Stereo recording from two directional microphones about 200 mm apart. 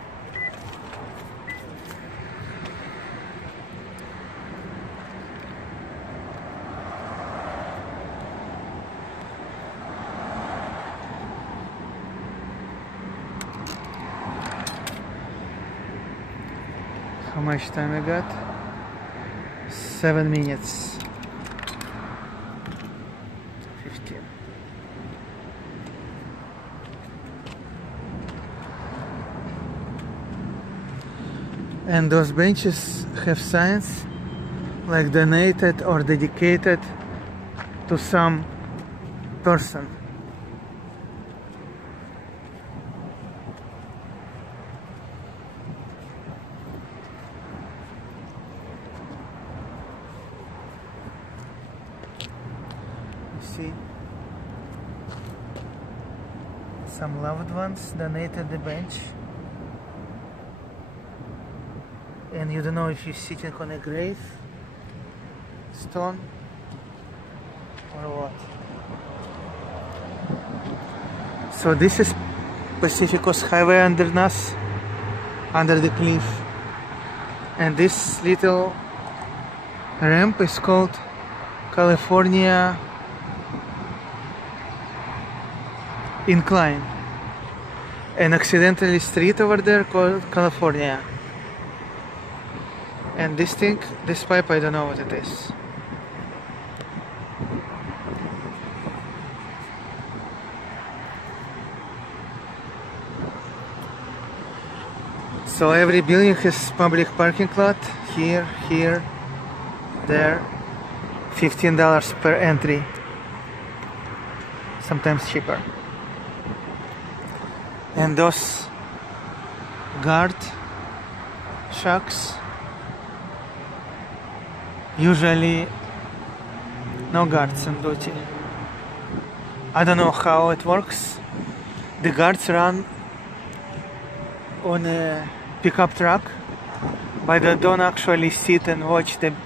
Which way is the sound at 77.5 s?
5° right (ahead or behind).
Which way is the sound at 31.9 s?
20° right (ahead or behind).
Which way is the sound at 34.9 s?
15° right (ahead or behind).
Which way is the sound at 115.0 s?
Centre (ahead or behind).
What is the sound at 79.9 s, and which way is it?
Speech, 5° left (ahead or behind).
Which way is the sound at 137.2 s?
5° left (ahead or behind).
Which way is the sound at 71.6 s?
10° right (ahead or behind).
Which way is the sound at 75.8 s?
25° right (ahead or behind).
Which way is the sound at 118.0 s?
10° right (ahead or behind).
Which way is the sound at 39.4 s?
15° right (ahead or behind).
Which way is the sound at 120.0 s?
5° right (ahead or behind).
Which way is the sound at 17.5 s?
Centre (ahead or behind).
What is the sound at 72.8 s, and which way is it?
Speech, 25° right (ahead or behind).